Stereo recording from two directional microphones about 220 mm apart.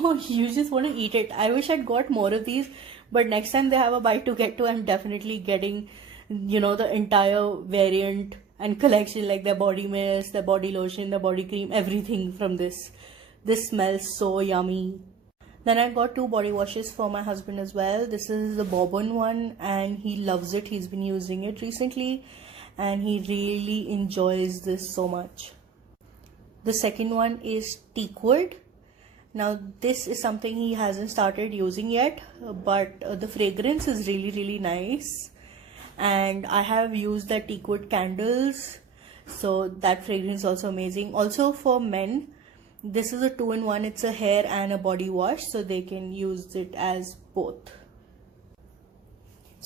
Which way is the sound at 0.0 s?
20° right (ahead or behind).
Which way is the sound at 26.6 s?
25° right (ahead or behind).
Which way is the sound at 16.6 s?
25° right (ahead or behind).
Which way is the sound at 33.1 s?
25° right (ahead or behind).